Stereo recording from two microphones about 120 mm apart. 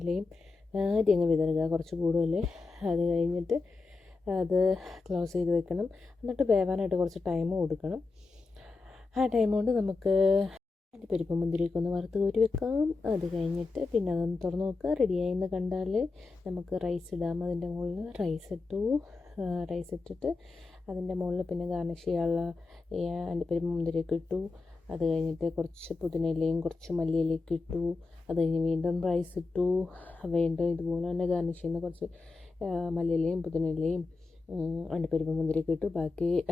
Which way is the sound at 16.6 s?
5° right (ahead or behind).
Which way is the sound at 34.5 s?
5° right (ahead or behind).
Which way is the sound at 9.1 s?
Centre (ahead or behind).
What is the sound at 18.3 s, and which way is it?
Speech, centre (ahead or behind).